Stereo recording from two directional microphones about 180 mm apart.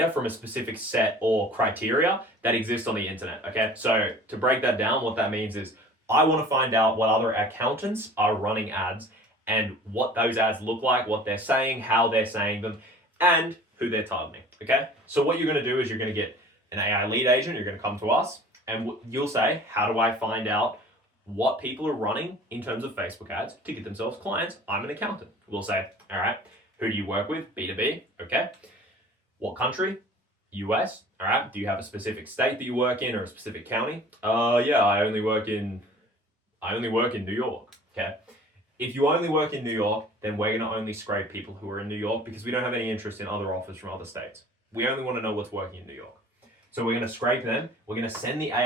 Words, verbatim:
from a specific set or criteria that exists on the internet, okay? So to break that down, what that means is I want to find out what other accountants are running ads and what those ads look like, what they're saying, how they're saying them, and who they're targeting, okay? So what you're going to do is you're going to get an A I lead agent, you're going to come to us, and you'll say, how do I find out what people are running in terms of Facebook ads to get themselves clients? I'm an accountant. We'll say, all right, who do you work with? B two B, okay. What country? U S, all right. Do you have a specific state that you work in or a specific county? Uh, yeah, I only work in, I only work in New York, okay. If you only work in New York, then we're gonna only scrape people who are in New York because we don't have any interest in other offers from other states. We only wanna know what's working in New York. So we're gonna scrape them. We're gonna send the A I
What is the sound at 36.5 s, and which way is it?
Speech, 10° right (ahead or behind).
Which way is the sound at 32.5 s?
10° right (ahead or behind).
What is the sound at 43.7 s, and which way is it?
Speech, 15° right (ahead or behind).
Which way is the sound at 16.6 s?
15° right (ahead or behind).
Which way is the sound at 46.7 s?
10° right (ahead or behind).